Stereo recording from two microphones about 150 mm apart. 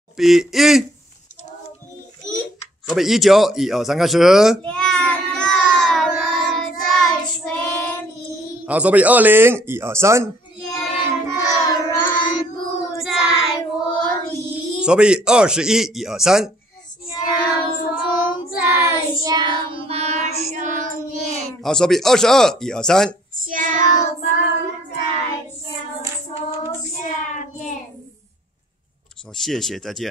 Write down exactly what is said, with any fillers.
比一，手比一九，一二三开始。两个人在水里。好，手比二零，一二三。两个人不在火里。手比二十一，一二三。小虫在小马上面。好，手比二十二，一二三。小房在小虫下面。说谢谢，再见。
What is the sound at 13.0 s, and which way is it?
Child singing, 5° right (ahead or behind).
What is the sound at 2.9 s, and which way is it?
A man's voice, centre (ahead or behind).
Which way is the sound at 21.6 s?
5° left (ahead or behind).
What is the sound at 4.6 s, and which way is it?
Child singing, 5° left (ahead or behind).